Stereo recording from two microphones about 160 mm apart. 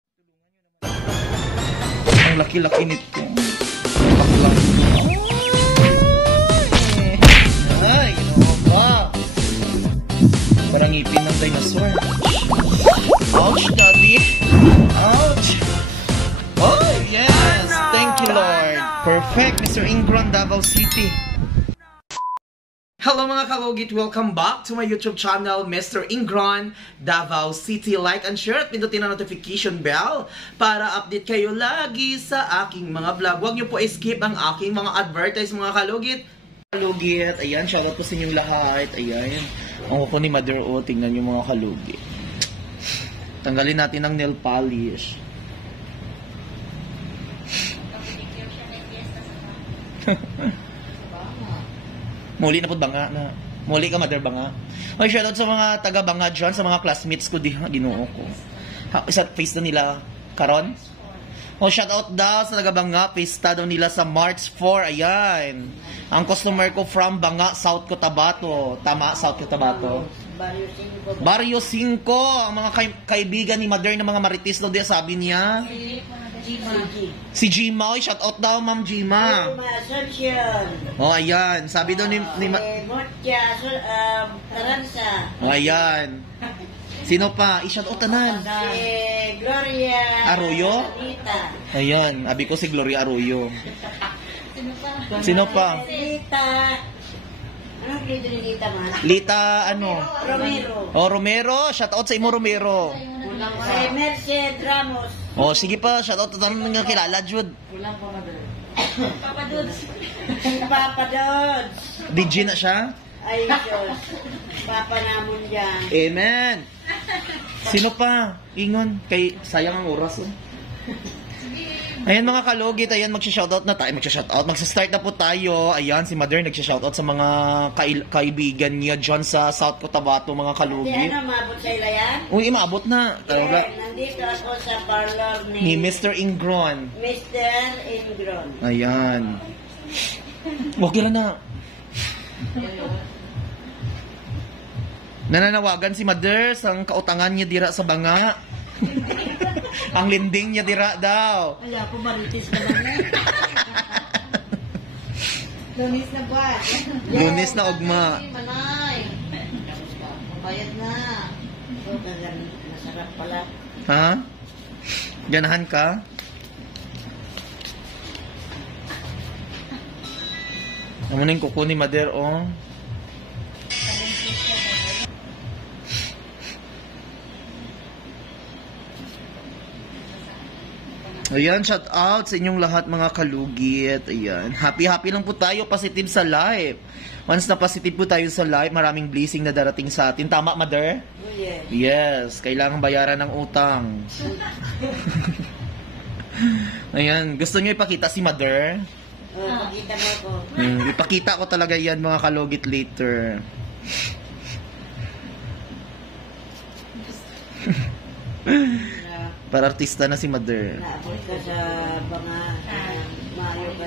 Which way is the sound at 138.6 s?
80° right.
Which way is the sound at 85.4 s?
65° right (ahead or behind).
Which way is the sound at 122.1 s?
60° right (ahead or behind).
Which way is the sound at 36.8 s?
70° right (ahead or behind).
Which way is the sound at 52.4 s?
60° right (ahead or behind).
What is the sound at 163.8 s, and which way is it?
A man's voice, 75° right (ahead or behind).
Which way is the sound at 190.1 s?
65° right (ahead or behind).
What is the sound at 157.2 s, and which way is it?
A man's voice, 75° right (ahead or behind).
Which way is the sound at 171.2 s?
65° right (ahead or behind).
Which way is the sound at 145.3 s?
75° right (ahead or behind).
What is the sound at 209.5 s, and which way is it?
Speech, 85° right.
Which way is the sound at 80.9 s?
65° right (ahead or behind).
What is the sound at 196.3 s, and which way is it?
Speech, 80° right.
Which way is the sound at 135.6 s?
50° right (ahead or behind).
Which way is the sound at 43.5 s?
75° right (ahead or behind).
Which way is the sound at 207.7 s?
60° right (ahead or behind).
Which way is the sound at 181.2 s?
90° right.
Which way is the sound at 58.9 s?
60° right (ahead or behind).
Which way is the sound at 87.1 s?
65° right (ahead or behind).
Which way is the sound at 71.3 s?
60° right (ahead or behind).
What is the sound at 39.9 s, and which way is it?
Speech, 55° right (ahead or behind).